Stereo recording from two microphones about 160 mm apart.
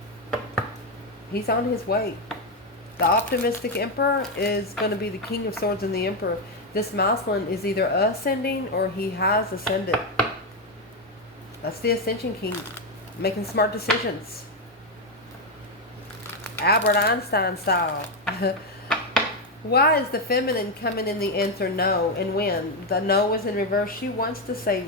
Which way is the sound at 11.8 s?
75° left (ahead or behind).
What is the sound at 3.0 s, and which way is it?
A woman's voice, 75° left (ahead or behind).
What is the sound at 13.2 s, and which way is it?
Speech, 80° left.